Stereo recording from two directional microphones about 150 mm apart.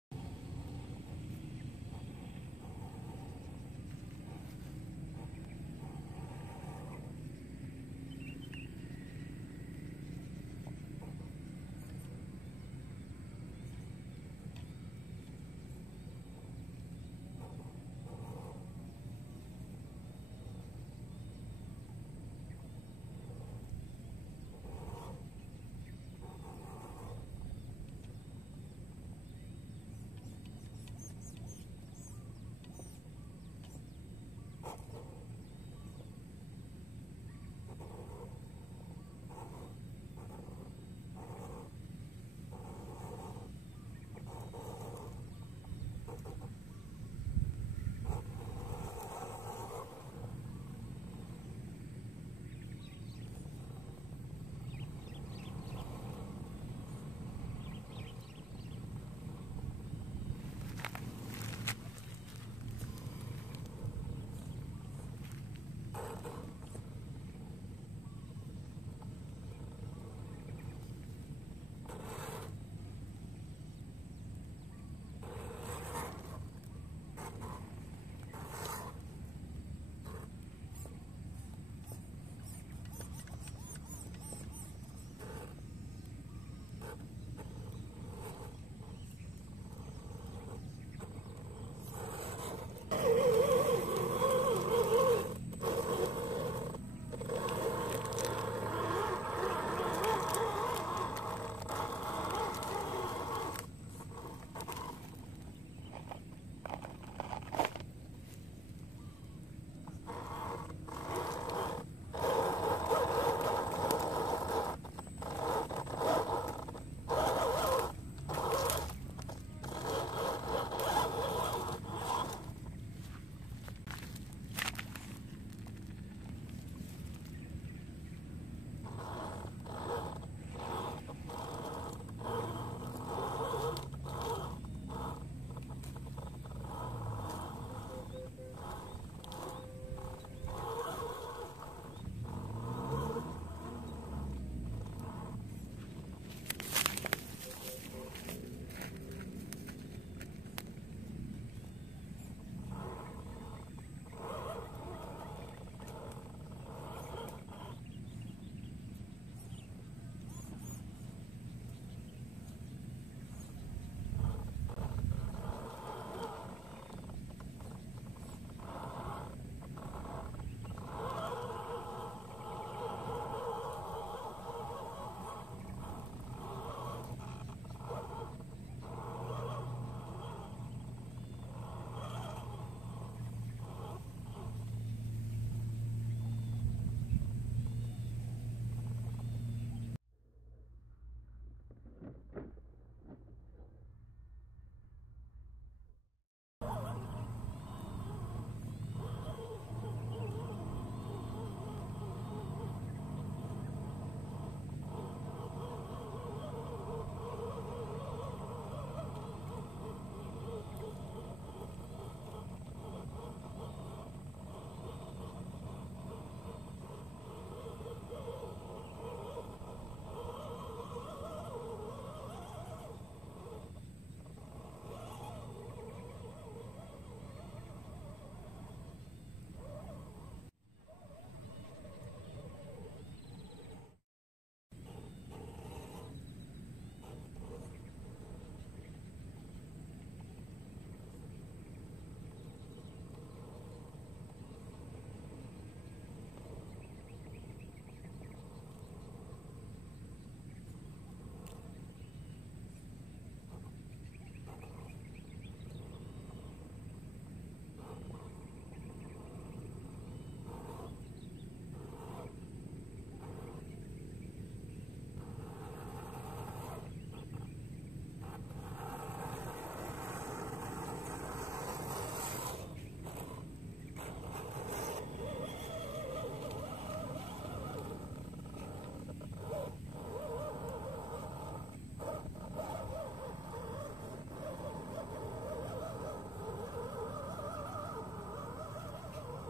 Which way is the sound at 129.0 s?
25° left (ahead or behind).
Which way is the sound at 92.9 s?
60° right (ahead or behind).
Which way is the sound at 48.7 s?
20° left (ahead or behind).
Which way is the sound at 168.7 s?
10° left (ahead or behind).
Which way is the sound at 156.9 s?
10° left (ahead or behind).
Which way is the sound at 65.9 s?
Centre (ahead or behind).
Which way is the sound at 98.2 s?
5° right (ahead or behind).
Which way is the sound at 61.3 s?
20° left (ahead or behind).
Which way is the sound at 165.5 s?
10° left (ahead or behind).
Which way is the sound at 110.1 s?
20° left (ahead or behind).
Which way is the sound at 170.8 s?
5° left (ahead or behind).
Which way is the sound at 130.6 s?
30° left (ahead or behind).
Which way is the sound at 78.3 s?
20° right (ahead or behind).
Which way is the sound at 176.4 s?
10° left (ahead or behind).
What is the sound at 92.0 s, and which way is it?
Rub, 40° right (ahead or behind).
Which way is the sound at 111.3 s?
25° left (ahead or behind).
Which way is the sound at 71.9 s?
5° right (ahead or behind).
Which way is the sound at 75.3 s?
10° right (ahead or behind).